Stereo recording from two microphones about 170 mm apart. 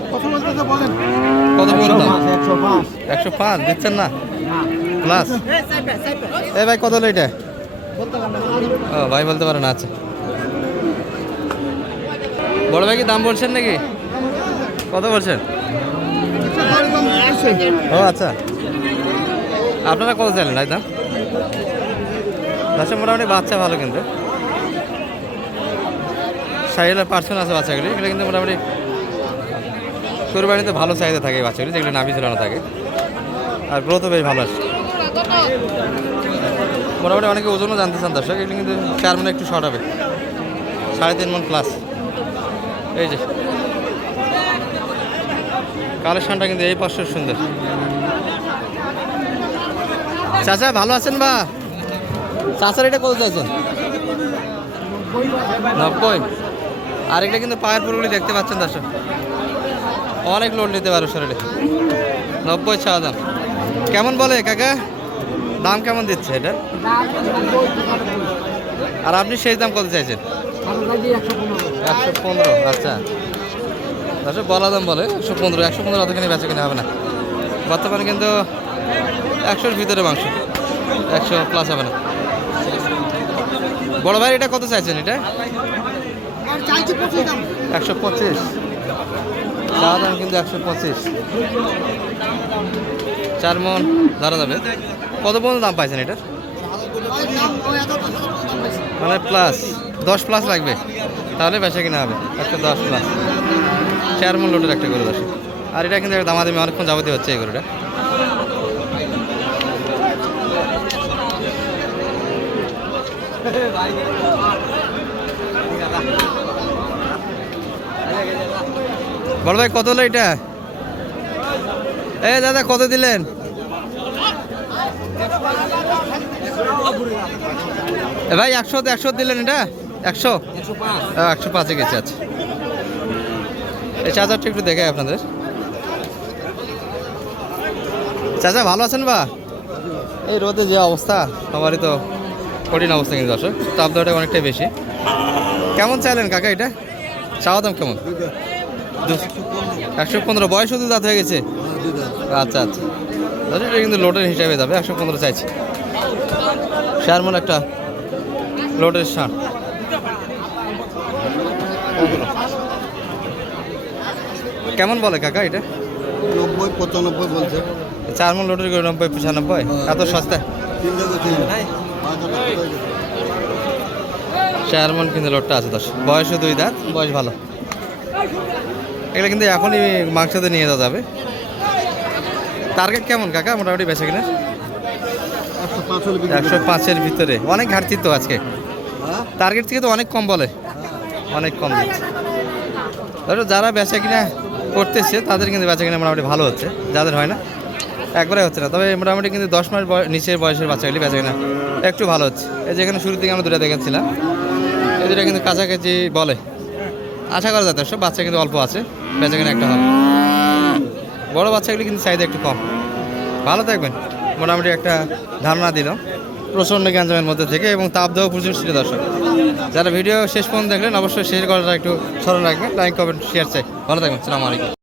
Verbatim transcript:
কত বললাম? একশো পাঁচ দিচ্ছেন না প্লাস? এ ভাই কত হলো এটা? ও ভাই বলতে পারেন। আচ্ছা বড় ভাই কি দাম বলছেন নাকি? কত বলছেন? ও আচ্ছা আপনারা কত চাইলেন ভাই দাম? আচ্ছা মোটামুটি বাচ্চা ভালো কিন্তু ষাট হাজার পার্সেন্ট আছে বাচ্চাগুলি। এগুলো কিন্তু মোটামুটি কোরবানিতে ভালো চাহিদা থাকে এই বাচ্চাগুলি, যেগুলো নাভি ঝুলানো থাকে আর গ্রোথও বেশ ভালো আসছে। মোটামুটি অনেকে ওজনও জানতে চান দর্শক, এগুলো কিন্তু চার মনে একটু শর্ট হবে, সাড়ে তিন মন প্লাস। এই যে কালেকশনটা কিন্তু এই পাঁচশো সুন্দর। চাচা ভালো আছেন বা? চাচার এটা কত চাইছেন? নব্বই। আর এটা কিন্তু পায়ের পুরোগুলি দেখতে পাচ্ছেন দর্শক, অনেক লোড নিতে পারো শরীরে। নব্বই ছ দাম কেমন বলে কাকা? দাম কেমন দিচ্ছে এটা? আর আপনি সেই দাম কত চাইছেন? একশো পনেরো। আচ্ছা দর্শক বলা দাম বলে একশো পনেরো। একশো পনেরো অতখানি বেচা কিনা হবে না বর্তমানে, কিন্তু একশোর ভিতরে মাংস, একশো প্লাস হবে না। বড় ভাই এটা কত চাইছেন? এটা একশো পঁচিশ। চা দাম কিন্তু একশো পঁচিশ, চার মন ধরা যাবে। কত পর্যন্ত দাম পাইছেন এটার? মানে প্লাস দশ প্লাস লাগবে, তাহলে বেচা কিনা হবে। একশো দশ প্লাস, চার মন লোডের একটা গরু দশ। আর এটা কিন্তু দামাদামি অনেকক্ষণ যাবতীয় হচ্ছে এই গরুটা। বড় ভাই কত হলো এটা? এ দাদা কত দিলেন? এ ভাই একশো একশো দিলেন এটা? একশো একশো পাঁচে গেছে। আচ্ছা এই চার্জারটা একটু দেখাই আপনাদের। চাচা ভালো আছেন বা? এই রোদে যে অবস্থা, সবারই তো কঠিন অবস্থা কিন্তু দর্শক, তাপ দেওয়াটা অনেকটাই বেশি। কেমন চাইলেন কাকা এটা? চাওয়া দাম কেমন? একশো পনেরো। বয়স শুধু দাঁত হয়ে গেছে? আচ্ছা আচ্ছা দাদা এটা কিন্তু লোডের হিসাবে যাবে। একশো পনেরো চাইছি, চার মন একটা লোডের ষাট। কেমন বলে কাকা এটা? নব্বই পঁচানব্বই বলছে। চার মন লোডের করে নব্বই পঁচানব্বই, এত সস্তায়? চার মন কিন্তু লোডটা আছে দশ। বয়সও দুই দাঁত, বয়স ভালো। এগুলো কিন্তু এখনই মাংসতে নিয়ে যাওয়া যাবে। টার্গেট কেমন কাকা মোটামুটি বেচা কিনা? একশো পাঁচের ভিতরে। অনেক ঘাটতি তো আজকে, টার্গেট থেকে তো অনেক কম বলে, অনেক কম দিচ্ছে। ধরো যারা বেচা কিনা করতেছে তাদের কিন্তু বেচা কিনা মোটামুটি ভালো হচ্ছে, যাদের হয় না একবারে হচ্ছে না। তবে মোটামুটি কিন্তু দশ মাস নিচের বয়সের বাচ্চাগুলি বেচা কিনা একটু ভালো হচ্ছে। এই যেখানে শুরুর দিকে আমরা দুটো দেখাচ্ছিলাম, এই দুটা কিন্তু কাছাকাছি বলে। আশা করা যায় সব বাচ্চা কিন্তু অল্প আছে, বেচা কিনা একটা হবে। বড় বাচ্চাগুলি কিন্তু চাহিদা একটু কম। ভালো থাকবেন, মোটামুটি একটা ধারণা দিলাম প্রচণ্ড গ্যাঞ্জামের মধ্যে থেকে, এবং তাপ দেওয়া প্রচুর ছিল দর্শক। যারা ভিডিও শেষ পর্যন্ত দেখলেন অবশ্যই শেয়ার করাটা একটু স্মরণ রাখবেন। লাইক কমেন্ট শেয়ার চাই। ভালো থাকবেন, আসসালামু আলাইকুম।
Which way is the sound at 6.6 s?
25° left (ahead or behind).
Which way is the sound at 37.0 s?
Centre (ahead or behind).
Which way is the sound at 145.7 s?
15° left (ahead or behind).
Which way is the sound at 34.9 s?
75° left (ahead or behind).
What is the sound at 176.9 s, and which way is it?
Speech, 20° left (ahead or behind).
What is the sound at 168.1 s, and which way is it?
A man's voice, 10° left (ahead or behind).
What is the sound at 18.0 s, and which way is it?
Speech, 15° left (ahead or behind).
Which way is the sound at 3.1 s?
10° left (ahead or behind).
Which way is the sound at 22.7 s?
10° left (ahead or behind).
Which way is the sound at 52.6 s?
30° left (ahead or behind).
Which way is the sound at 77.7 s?
10° left (ahead or behind).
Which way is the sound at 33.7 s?
15° left (ahead or behind).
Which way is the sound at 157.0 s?
20° left (ahead or behind).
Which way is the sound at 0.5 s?
20° left (ahead or behind).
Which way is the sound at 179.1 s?
10° left (ahead or behind).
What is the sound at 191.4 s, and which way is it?
A man's voice, 15° left (ahead or behind).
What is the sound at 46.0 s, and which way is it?
Speech, 5° left (ahead or behind).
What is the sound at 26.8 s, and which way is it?
Speech, 10° left (ahead or behind).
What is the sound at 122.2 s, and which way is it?
A man's voice, 5° left (ahead or behind).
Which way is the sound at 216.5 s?
25° left (ahead or behind).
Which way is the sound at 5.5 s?
65° left (ahead or behind).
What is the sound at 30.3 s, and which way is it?
Speech, 10° left (ahead or behind).